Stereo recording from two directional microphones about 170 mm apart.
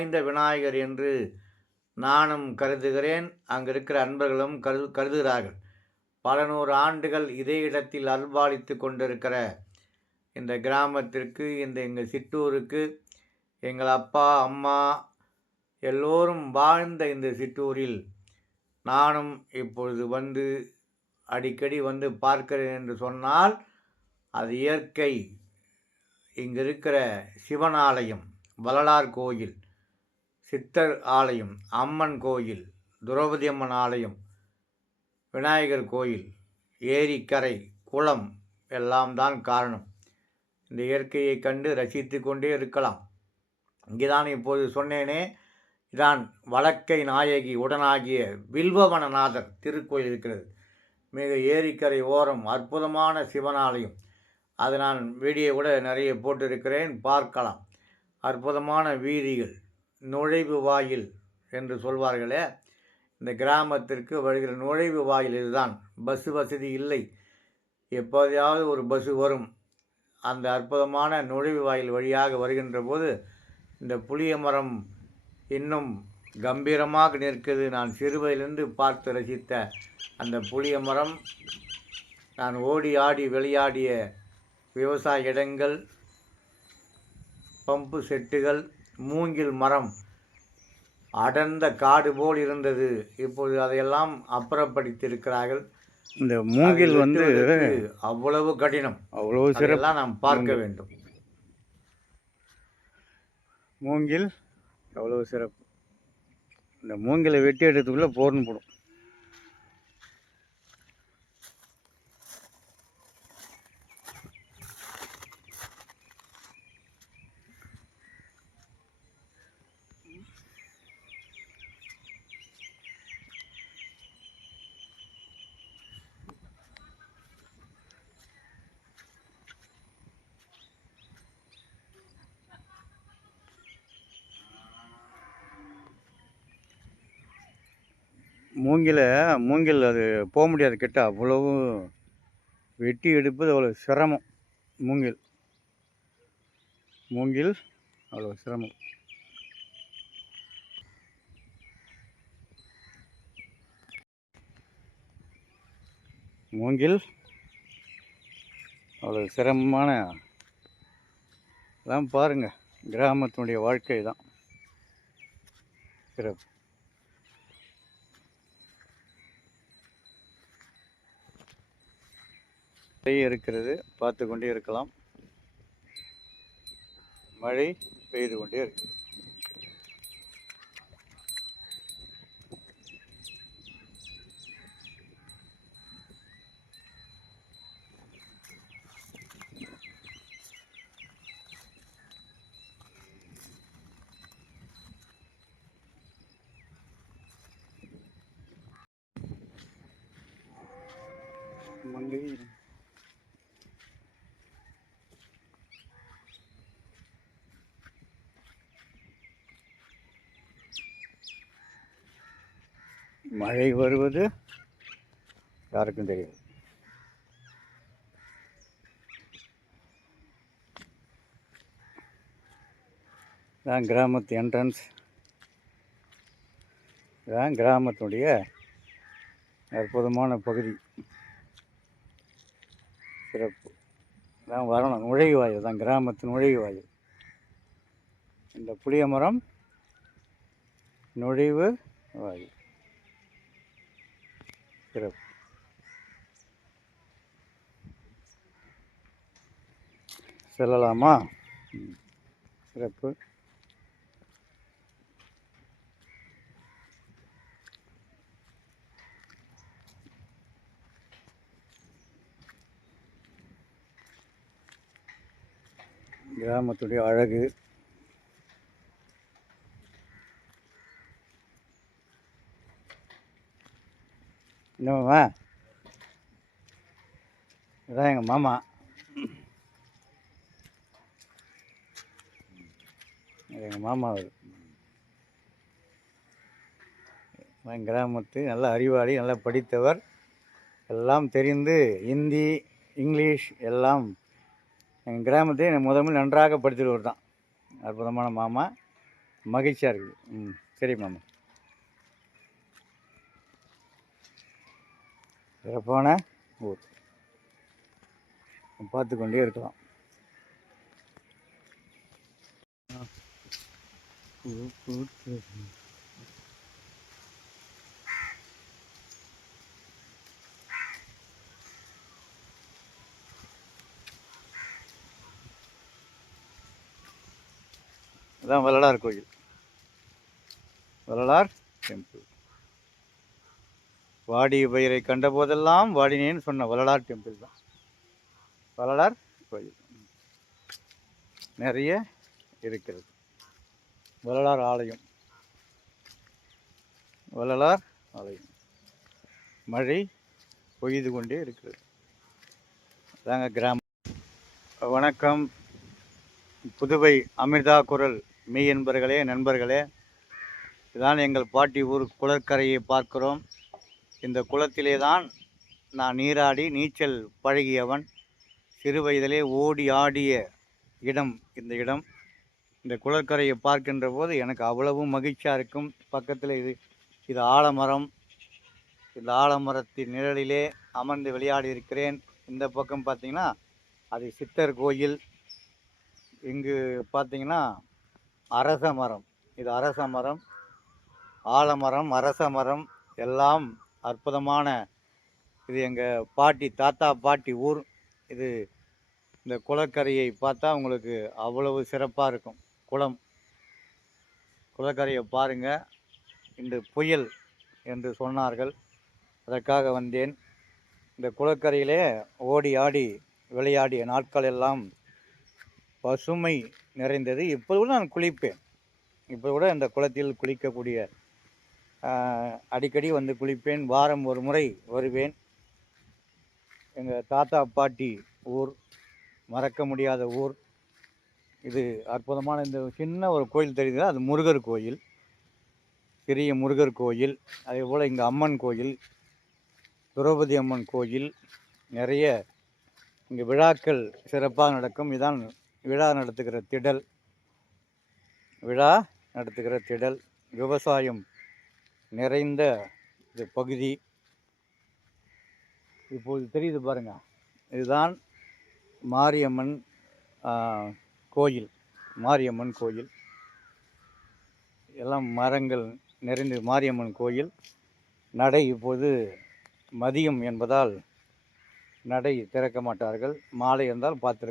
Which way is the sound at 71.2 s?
10° right (ahead or behind).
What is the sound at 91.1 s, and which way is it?
A man's voice, 10° right (ahead or behind).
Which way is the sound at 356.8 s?
10° right (ahead or behind).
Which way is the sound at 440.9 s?
5° left (ahead or behind).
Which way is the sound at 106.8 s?
15° right (ahead or behind).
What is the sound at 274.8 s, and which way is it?
Speech, 10° right (ahead or behind).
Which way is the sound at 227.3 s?
10° right (ahead or behind).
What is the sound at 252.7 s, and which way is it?
Speech, 5° right (ahead or behind).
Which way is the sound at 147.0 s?
5° right (ahead or behind).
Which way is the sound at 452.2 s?
10° right (ahead or behind).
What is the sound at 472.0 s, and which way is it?
Speech, centre (ahead or behind).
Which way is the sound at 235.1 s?
15° right (ahead or behind).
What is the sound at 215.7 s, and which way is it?
Speech, 20° right (ahead or behind).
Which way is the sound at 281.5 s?
40° right (ahead or behind).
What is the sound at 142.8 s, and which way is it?
Speech, 10° right (ahead or behind).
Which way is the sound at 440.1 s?
20° left (ahead or behind).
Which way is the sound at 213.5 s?
5° right (ahead or behind).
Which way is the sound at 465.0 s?
15° left (ahead or behind).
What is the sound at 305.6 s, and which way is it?
Speech, 10° right (ahead or behind).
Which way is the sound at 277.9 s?
5° left (ahead or behind).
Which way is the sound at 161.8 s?
Centre (ahead or behind).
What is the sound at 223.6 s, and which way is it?
Speech, 15° right (ahead or behind).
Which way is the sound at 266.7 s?
25° right (ahead or behind).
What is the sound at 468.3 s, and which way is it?
Speech, 20° right (ahead or behind).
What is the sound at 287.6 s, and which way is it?
Speech, 5° right (ahead or behind).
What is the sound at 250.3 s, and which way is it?
Speech, 10° right (ahead or behind).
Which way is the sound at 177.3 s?
10° right (ahead or behind).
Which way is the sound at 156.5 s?
5° right (ahead or behind).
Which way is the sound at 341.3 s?
Centre (ahead or behind).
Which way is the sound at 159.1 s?
5° right (ahead or behind).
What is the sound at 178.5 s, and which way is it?
Wind chime, 15° right (ahead or behind).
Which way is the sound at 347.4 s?
Centre (ahead or behind).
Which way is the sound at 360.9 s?
Centre (ahead or behind).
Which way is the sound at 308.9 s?
20° right (ahead or behind).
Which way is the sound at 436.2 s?
5° right (ahead or behind).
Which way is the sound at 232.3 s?
30° right (ahead or behind).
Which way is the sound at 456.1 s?
10° left (ahead or behind).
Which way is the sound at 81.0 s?
45° right (ahead or behind).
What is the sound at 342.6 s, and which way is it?
Speech, 5° right (ahead or behind).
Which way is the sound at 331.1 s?
Centre (ahead or behind).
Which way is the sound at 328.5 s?
Centre (ahead or behind).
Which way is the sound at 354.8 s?
5° left (ahead or behind).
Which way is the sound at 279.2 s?
10° left (ahead or behind).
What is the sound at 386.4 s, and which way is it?
Speech, centre (ahead or behind).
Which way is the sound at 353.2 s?
Centre (ahead or behind).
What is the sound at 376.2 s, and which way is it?
Speech, 20° left (ahead or behind).